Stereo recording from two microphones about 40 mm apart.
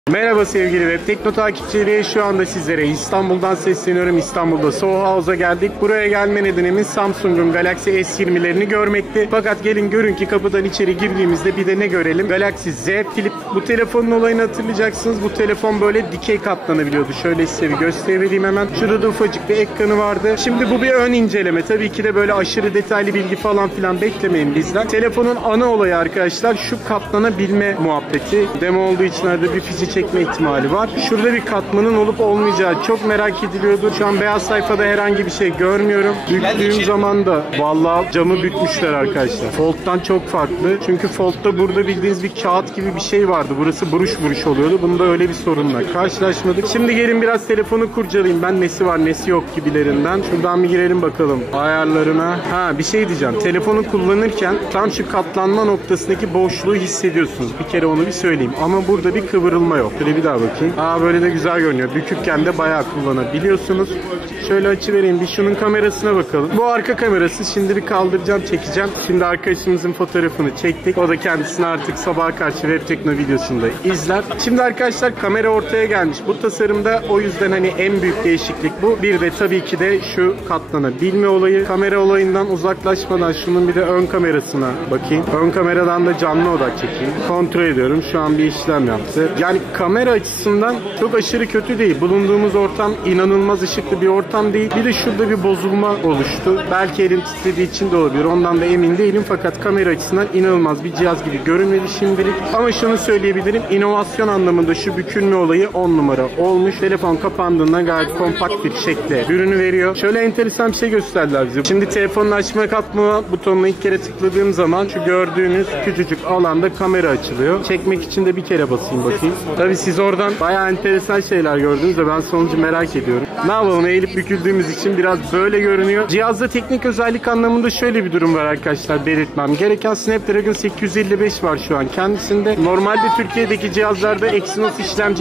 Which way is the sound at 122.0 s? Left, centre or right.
Right.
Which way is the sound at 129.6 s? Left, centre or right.
Centre.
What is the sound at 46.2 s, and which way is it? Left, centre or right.
A man's voice, right.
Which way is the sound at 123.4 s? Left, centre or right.
Centre.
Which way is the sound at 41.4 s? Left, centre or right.
Right.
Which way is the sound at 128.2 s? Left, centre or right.
Centre.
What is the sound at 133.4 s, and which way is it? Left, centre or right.
Speech, centre.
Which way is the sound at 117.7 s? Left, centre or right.
Right.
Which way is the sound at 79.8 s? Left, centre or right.
Right.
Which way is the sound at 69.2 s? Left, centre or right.
Right.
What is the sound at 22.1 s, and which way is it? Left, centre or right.
A man's voice, centre.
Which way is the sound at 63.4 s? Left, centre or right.
Right.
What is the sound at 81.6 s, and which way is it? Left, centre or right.
A man's voice, centre.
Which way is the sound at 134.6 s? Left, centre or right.
Centre.